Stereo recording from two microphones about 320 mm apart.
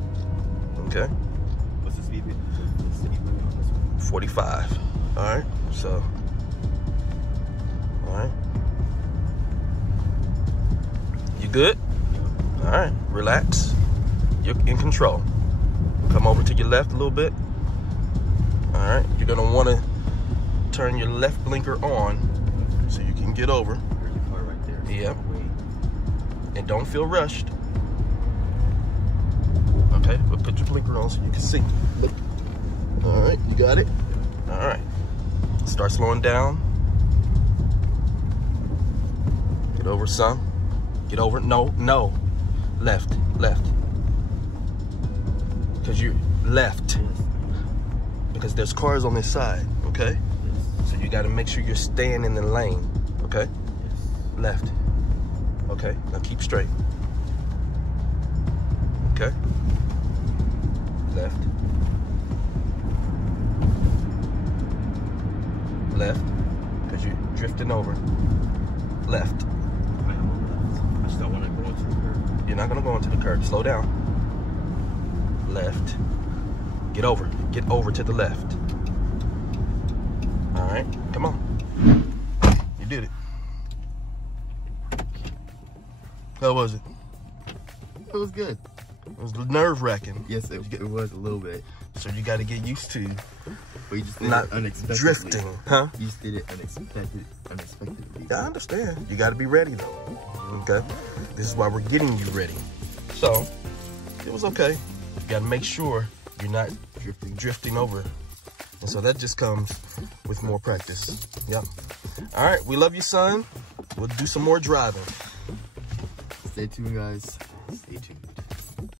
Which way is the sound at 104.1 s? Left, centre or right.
Centre.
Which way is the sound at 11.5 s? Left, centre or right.
Centre.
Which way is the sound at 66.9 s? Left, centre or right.
Centre.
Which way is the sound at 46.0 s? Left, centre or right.
Centre.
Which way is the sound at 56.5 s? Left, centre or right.
Centre.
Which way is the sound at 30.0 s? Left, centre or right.
Centre.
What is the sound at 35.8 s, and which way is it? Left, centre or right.
Speech, centre.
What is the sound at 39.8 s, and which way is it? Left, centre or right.
Speech, centre.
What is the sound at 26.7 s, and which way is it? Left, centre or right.
Speech, centre.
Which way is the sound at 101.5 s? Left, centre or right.
Centre.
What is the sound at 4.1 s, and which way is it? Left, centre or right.
Speech, centre.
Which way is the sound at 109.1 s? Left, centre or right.
Centre.